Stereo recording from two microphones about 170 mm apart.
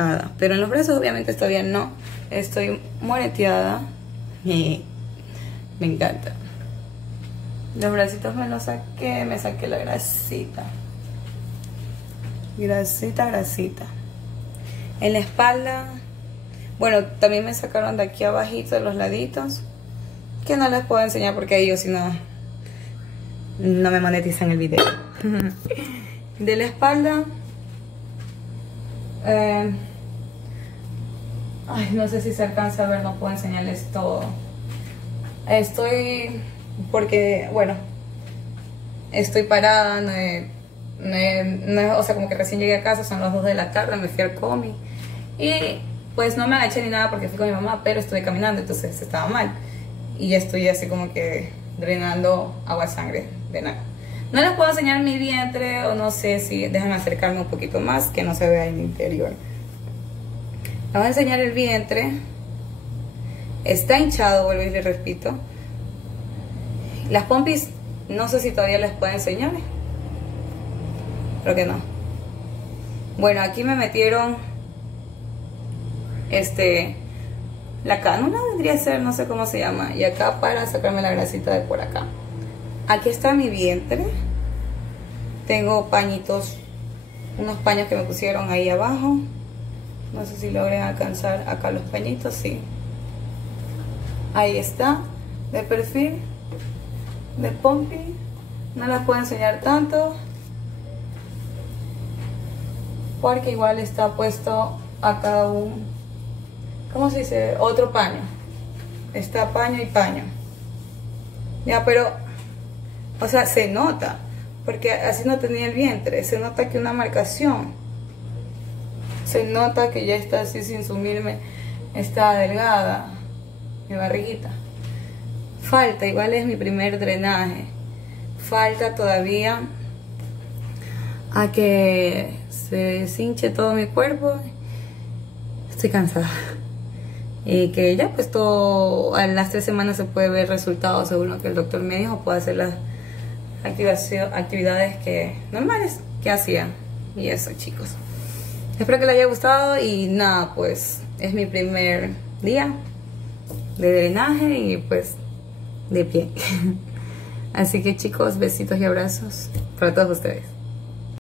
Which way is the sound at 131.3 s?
10° right (ahead or behind).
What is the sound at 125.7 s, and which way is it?
A woman's voice, 10° right (ahead or behind).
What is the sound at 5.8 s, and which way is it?
Speech, 20° right (ahead or behind).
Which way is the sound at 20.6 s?
15° right (ahead or behind).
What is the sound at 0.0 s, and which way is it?
A woman's voice, 10° right (ahead or behind).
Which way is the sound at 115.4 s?
15° right (ahead or behind).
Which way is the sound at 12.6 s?
15° right (ahead or behind).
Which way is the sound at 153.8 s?
10° right (ahead or behind).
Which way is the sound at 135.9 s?
10° right (ahead or behind).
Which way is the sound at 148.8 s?
15° right (ahead or behind).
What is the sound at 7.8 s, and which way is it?
A woman's voice, 15° right (ahead or behind).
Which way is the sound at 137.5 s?
10° right (ahead or behind).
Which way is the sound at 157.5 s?
15° right (ahead or behind).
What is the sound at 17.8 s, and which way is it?
A woman's voice, 15° right (ahead or behind).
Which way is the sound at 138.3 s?
10° right (ahead or behind).